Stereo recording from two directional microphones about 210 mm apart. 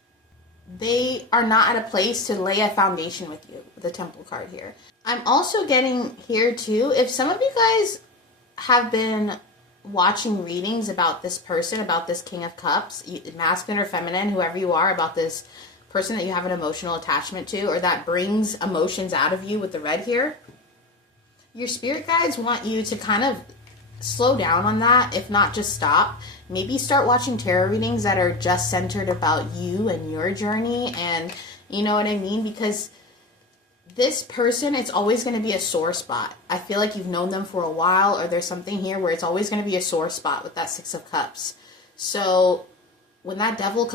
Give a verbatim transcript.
they are not at a place to lay a foundation with you, with the Temple card here. I'm also getting here too, if some of you guys have been watching readings about this person, about this King of Cups, masculine or feminine, whoever you are, about this person that you have an emotional attachment to, or that brings emotions out of you with the red here, your spirit guides want you to kind of slow down on that, if not just stop. Maybe start watching tarot readings that are just centered about you and your journey, and you know what I mean? Because this person, it's always going to be a sore spot. I feel like you've known them for a while, or there's something here where it's always going to be a sore spot with that Six of Cups. So when that Devil comes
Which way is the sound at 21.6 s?
20° left (ahead or behind).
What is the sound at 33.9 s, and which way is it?
Speech, 20° left (ahead or behind).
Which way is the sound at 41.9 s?
20° left (ahead or behind).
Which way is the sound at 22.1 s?
20° left (ahead or behind).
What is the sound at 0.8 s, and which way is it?
A woman's voice, 20° left (ahead or behind).